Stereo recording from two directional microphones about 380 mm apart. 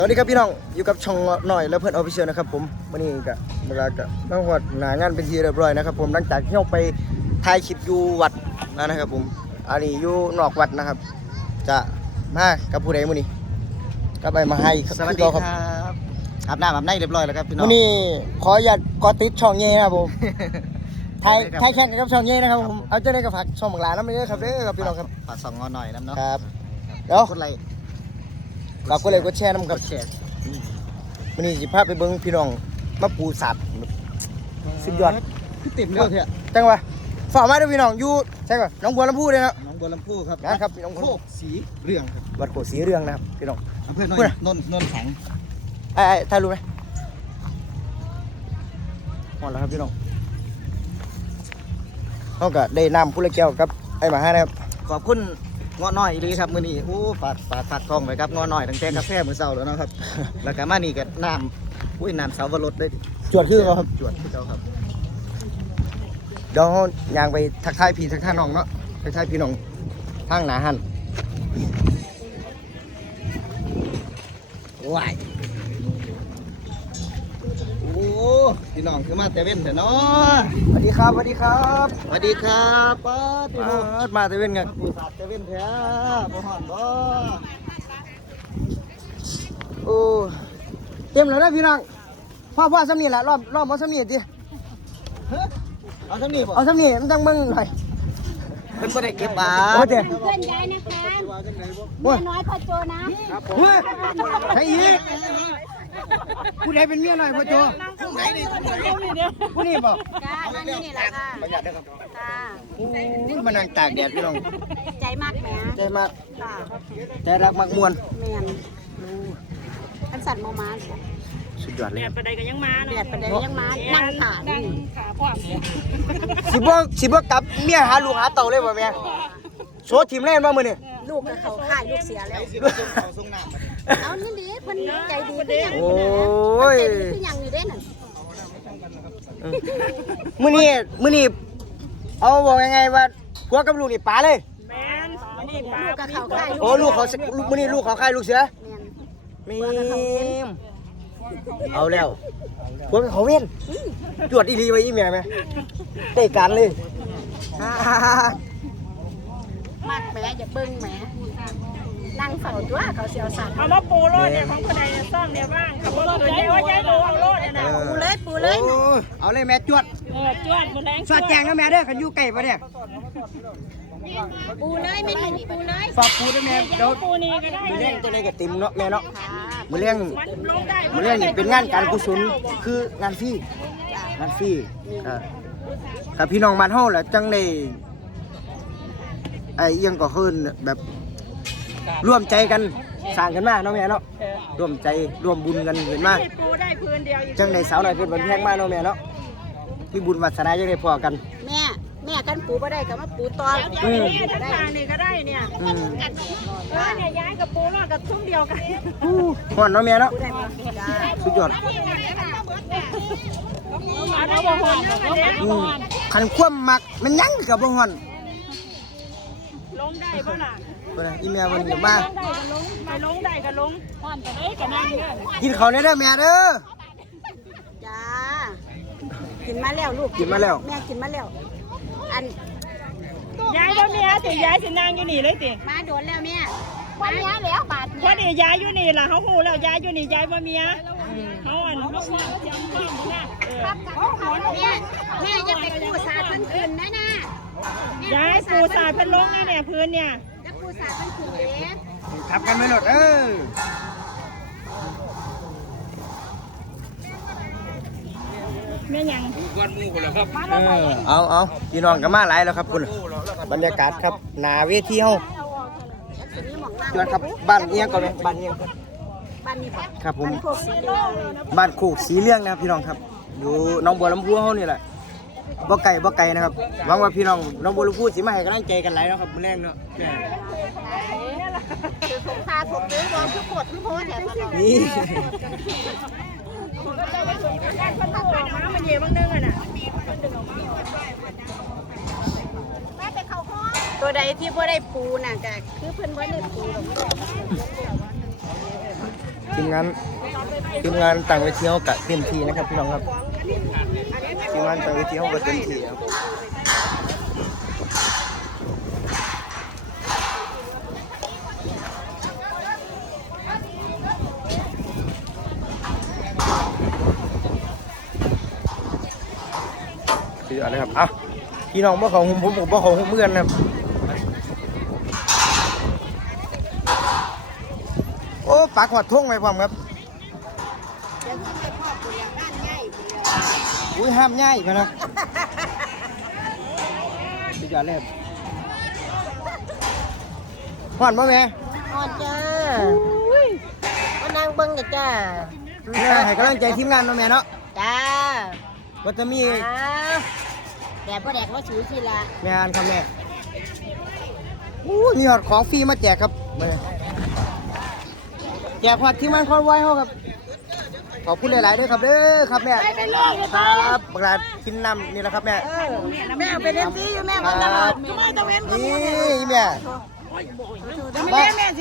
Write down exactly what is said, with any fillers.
สวัสดีครับพี่น้องอยู่กับช่องหน่อยและเพื่อนออฟฟิเชียลนะครับผมวันนี้กับเวลากับน้องวัดหนางานเป็นทีเรียบร้อยนะครับผมหลังจากที่เราไปถ่ายคลิปอยู่วัดนะครับผมอันนี้อยู่นอกวัดนะครับจะมากับผู้ใดมื้อนี้ก็ไปมาให้สวัสดีครับอาบน้ำอาบในเรียบร้อยแล้วครับพี่น้องวันนี้ขออย่ากอติดช่องเย่นะครับผมถ่ายถ่ายแข่งกับช่องเย่นะครับผมเอาเจ้าได้กับผักช่องหมักหลานน้ำเยอะครับเด้อครับพี่น้องครับฝากส่องงอหน่อยน้ำเนาะครับเดี๋ยวกดไลค์ฝากกดไลค์กดแชร์น้ำกับแชร์วันนี้สิพาไปเบิ้งพี่น้องมาปูสัตว์สุดยอดคือเต็มเลยเถอะจังวะฝากมาด้วยพี่น้องอยู่ใช่ป่ะน้องบัวลำพูเลยนะน้องบัวลำพูครับนะครับพี่น้องโคกสีเรืองครับวัดโคกสีเรืองนะครับพี่น้องเพื่อนน้อยนนนนขังไอ้ถ่ายรูปไหมหมดแล้วครับพี่น้องเขาก็ได้นำผู้เล่นแก้วกับไอ้หมานะครับขอบคุณงอน้อยดีครับมื้อนี้โอ้ฝากฝากฝากทองไปครับงอน้อยตั้งแต่กาแฟมื้อเช้าแล้วนะครับแล้วก็มานี่ก็น้ำอุ้ยน้ำเสาวรสได้จวดคือเขาครับจวดคือเขาครับเดี๋ยวย่างไปทักทายพี่ทักทายน้องเนาะทักทายพี่น้องทางหนาหันว้ายโอ้พี่น้องคือมาแต่เว้นแต่เนาะสวัสดีครับสวัสดีครับสวัสดีครับป้าพี่น้องมาแต่เว้นกันปูสัตว์แต่เว้นแท้บ่ห่อนบ่โอ้เต็มแล้วนะพี่น้องพ่อพ่อซ้ำนี่แหละรอบรอบมาซ้ำนี่ดิเอาซ้ำนี่เอาซ้ำนี่มันต้องเบิ่งหน่อยเป็นบ่ได้เก็บปลาโอ้เจ้เพื่อนยายนะคะเมียน้อยพ่อโจนะครับผมใช่อีกผู้ใดเป็นเมียน้อยพ่อโจผู้ใดนี่ผู้นี้บอกจ้านั่นนี่แหละค่ะประหยัดได้ครับจ้าโอ้มานั่งตากแดดพี่น้องใจมากแหมใจมากใจรักมักมวลแม่นอันสั่นโมมาสุดยอดเลยแดดประเดี๋ยวก็ยังมาแดดประเดี๋ยวยังมานั่งขานั่งขาพร้อมสิบ่สิบ่กลับเมียหาลูกหาเต่าเลยบ่แม่โซทีมเล่นมามื้อนี้ลูกกับเขาค่ายลูกเสียแล้วเอานี่ดิเพิ่นใจดีเด้โอ้ยคือหยังนี่เด้นั่นมื้อนี้มื้อนี้เอาบอกยังไงว่าผัวกับลูกนี่ป๋าเลยแม่นมื้อนี้ป๋ากับเขาค่ายโอ้ลูกเขามื้อนี้ลูกเขาค่ายลูกเสือแม่นเอาแล้วผัวกับเขาเว้นจวดอีหลีไว้อีแม่แม่ได้การเลยมากแหมอย่าเบิ้งแหมนั่งเฝ้าตัวเขาเสียวสั่นเอามาปูโลดเนี่ยของคนใดซ่อมเนี่ยบ้างขับรถเลยย้ายย้ายปูเอาโลดเนี่ยนะปูเลยปูเลยเอาเลยแม่จวดเออจวดมันแรงสอดแจงนะแม่เด้อขันยูไก่ปะเนี่ยปูเลยไม่หนีปูเลยฝากปูด้วยแม่เดี๋ยวปูนี่ก็ได้มือเลี้ยงตัวนี้ก็ติ่มเนาะแม่เนาะมือเลี้ยงมือเลี้ยงนี่เป็นงานการกุศลคืองานฟรีงานฟรีครับพี่น้องบ้านเฮาแหละจังได้ ไอ้เอียงก็ขึ้นแบบร่วมใจกันสร้างกันมาเนาะแม่เนาะร่วมใจร่วมบุญกันเห็นมาจังในสาวหน่อยเพิ่นบันแพงมาเนาะแม่เนาะมีบุญวาสนาจังได้พอกันแม่แม่กันปูบ่ได้ก็มาปูตอนอือทั้งทางนี่ก็ได้เนี่ยอือเออเนี่ยย้ายกับปูรอดกับทุ่มเดียวกันฮู้ฮ้อนเนาะแม่เนาะสุดยอดคันความมักมันยังกับบ่ฮ้อนลงได้บ่ล่ะบ่ได้อีแม่เพิ่นจะมามาลงได้ก็ลงฮ้อนแต่ได้ก็นั่งเด้อกินข้าวได้เด้อแม่เด้อจ้ากินมาแล้วลูกกินมาแล้วแม่กินมาแล้วอันยายแล้วแม่สิยายสินั่งอยู่นี่เลยติมาโดนแล้วแม่บ่เมียแล้วบาดพอดียายอยู่นี่ล่ะเฮาฮู้แล้วยายอยู่นี่ยายบ่เมียเฮาอันเฮาเมียจำบ้านนี่นะครับแม่แม่อย่าไปปูสาดเพิ่นคืนนะนะยายปูสาดเพิ่นลงนะเนี่ยพื้นเนี่ยจะปูสาดเพิ่นคืนเด้ทับกันไม่หลดเออแม่ยังเอาเอาพี่น้องก็มาหลายแล้วครับคุณบรรยากาศครับหน้าเวทีเฮาจวนครับบ้านเอียงก่อนเลยบ้านเอียงบ้านนี้ครับผมบ้านโคกสีเรื่องนะครับพี่น้องครับอยู่น้องบัวลำพูเฮานี่แหละบ่ไก่บ่ไก่นะครับหวังว่าพี่น้องน้องบัวลำพูสิมาให้กำลังใจกันหลายเนาะครับมื้อแรงเนาะคือสงครามถูกหรือบ่คือโคตรคือโพแถมนี่มันออกมามันเย่บางนึงอ่ะน่ะแม่ไปเข้าห้องตัวใดที่บ่ได้ปูน่ะก็คือเพิ่นบ่ได้ปูหรอกทีมงานทีมงานต่างเวทีเฮาก็เต็มที่นะครับพี่น้องครับทีมงานต่างเวทีเฮาก็เต็มที่ครับคืออะไรครับอ่ะพี่น้องบ่เขาหุ่มผมบ่เขาหุ่มเมื่อนครับโอ้ปากหอดทุ่งไปพร้อมครับอุ้ยห้ามง่ายไปนะพี่จ๋าเล่นหอดบ่แม่หอดจ้ามานั่งเบิ้งเด็กจ้าให้กำลังใจทีมงานเนาะแม่เนาะจ้าก็จะมีแดดพ่อแดดเขาถือทีละแม่อันครับแม่อู้มีหอดของฟรีมาแจกครับแจกหอดที่มันคอนไว้เขาครับขอบคุณหลายๆด้วยครับเด้อครับแม่ครับบางร้านกินน้ำนี่แหละครับแม่แม่เป็นเอ็มซีอยู่แม่มาตลอดนี่แม่แม่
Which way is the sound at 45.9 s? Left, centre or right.
Centre.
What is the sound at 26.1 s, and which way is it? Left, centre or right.
Speech, centre.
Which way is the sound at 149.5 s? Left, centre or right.
Centre.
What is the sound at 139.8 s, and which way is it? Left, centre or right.
Speech, centre.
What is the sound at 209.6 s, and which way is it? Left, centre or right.
Speech, centre.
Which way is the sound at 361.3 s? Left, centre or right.
Centre.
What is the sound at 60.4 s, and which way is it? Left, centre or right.
Speech, centre.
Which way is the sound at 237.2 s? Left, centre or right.
Centre.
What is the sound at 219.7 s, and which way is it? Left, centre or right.
Speech, centre.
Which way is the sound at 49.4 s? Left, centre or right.
Centre.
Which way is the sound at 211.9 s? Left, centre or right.
Right.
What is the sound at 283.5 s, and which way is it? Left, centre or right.
Speech, centre.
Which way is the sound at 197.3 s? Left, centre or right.
Centre.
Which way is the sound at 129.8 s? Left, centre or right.
Centre.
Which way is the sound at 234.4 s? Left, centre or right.
Centre.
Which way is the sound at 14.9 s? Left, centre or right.
Centre.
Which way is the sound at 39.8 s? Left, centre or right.
Left.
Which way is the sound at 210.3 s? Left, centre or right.
Centre.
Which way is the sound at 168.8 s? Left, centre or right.
Left.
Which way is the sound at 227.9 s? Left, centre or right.
Centre.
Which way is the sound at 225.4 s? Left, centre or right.
Centre.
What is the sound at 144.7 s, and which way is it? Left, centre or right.
Vehicle, centre.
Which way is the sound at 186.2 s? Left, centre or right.
Centre.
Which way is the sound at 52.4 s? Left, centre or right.
Centre.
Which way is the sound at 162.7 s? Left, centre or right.
Centre.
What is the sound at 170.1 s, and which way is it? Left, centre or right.
Speech, centre.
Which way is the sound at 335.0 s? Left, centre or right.
Centre.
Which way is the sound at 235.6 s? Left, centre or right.
Left.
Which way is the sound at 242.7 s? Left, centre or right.
Centre.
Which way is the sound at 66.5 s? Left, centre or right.
Centre.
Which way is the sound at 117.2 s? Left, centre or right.
Centre.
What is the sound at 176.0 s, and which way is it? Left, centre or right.
Speech, centre.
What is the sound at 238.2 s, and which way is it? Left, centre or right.
Speech, centre.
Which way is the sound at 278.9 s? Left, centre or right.
Centre.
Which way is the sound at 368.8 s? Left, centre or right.
Centre.